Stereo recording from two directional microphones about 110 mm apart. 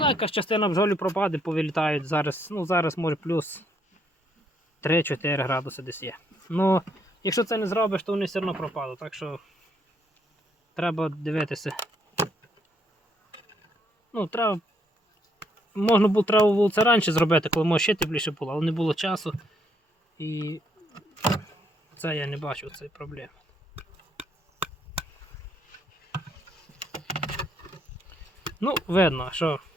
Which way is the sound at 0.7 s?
35° left (ahead or behind).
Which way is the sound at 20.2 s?
30° left (ahead or behind).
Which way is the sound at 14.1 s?
15° left (ahead or behind).